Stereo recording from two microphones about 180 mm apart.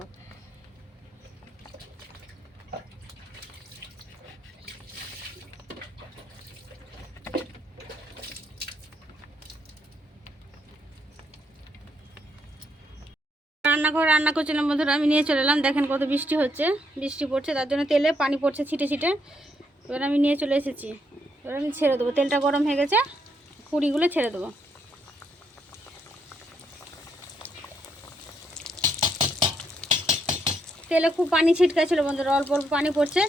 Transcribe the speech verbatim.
রান্নাঘর রান্না করছিলাম বন্ধুরা, আমি নিয়ে চলে এলাম। দেখেন কত বৃষ্টি হচ্ছে, বৃষ্টি পড়ছে তার জন্য তেলে পানি পড়ছে ছিটে ছিটে। এবার আমি নিয়ে চলে এসেছি, এবার আমি ছেড়ে দেবো। তেলটা গরম হয়ে গেছে, পুরিগুলো ছেড়ে দেবো। তেলে খুব পানি ছিটকা ছিল বন্ধুরা, অল্প অল্প পানি পড়ছে,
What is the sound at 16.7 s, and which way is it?
A woman's voice, 5° right (ahead or behind).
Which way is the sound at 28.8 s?
25° right (ahead or behind).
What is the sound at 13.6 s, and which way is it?
Speech, 10° right (ahead or behind).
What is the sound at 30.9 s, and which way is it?
Speech, 5° right (ahead or behind).